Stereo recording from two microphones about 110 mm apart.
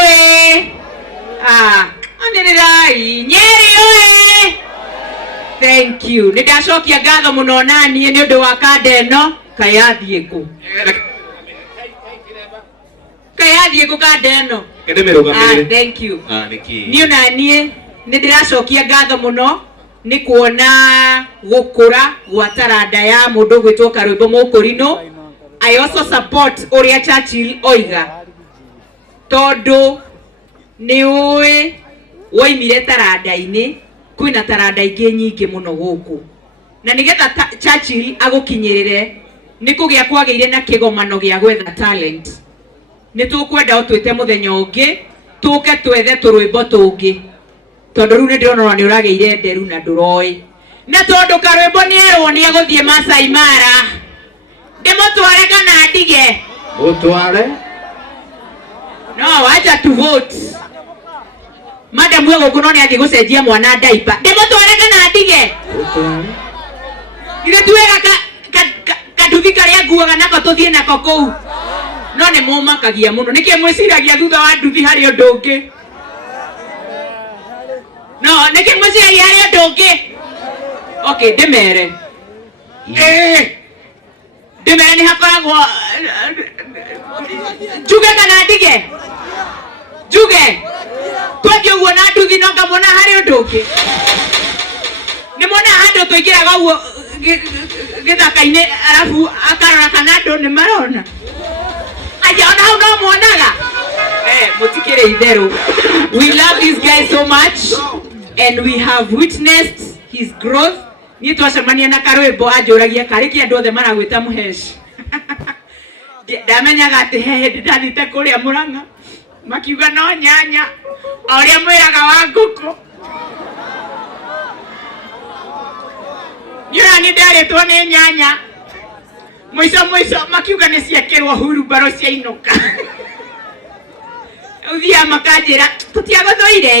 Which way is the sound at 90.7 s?
35° left (ahead or behind).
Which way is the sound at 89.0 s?
35° left (ahead or behind).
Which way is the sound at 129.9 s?
20° right (ahead or behind).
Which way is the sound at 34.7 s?
25° right (ahead or behind).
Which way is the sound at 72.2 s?
25° right (ahead or behind).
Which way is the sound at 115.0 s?
25° right (ahead or behind).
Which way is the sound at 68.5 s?
25° right (ahead or behind).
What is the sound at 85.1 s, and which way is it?
A man's voice, 20° right (ahead or behind).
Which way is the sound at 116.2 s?
20° right (ahead or behind).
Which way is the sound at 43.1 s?
20° right (ahead or behind).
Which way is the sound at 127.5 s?
20° right (ahead or behind).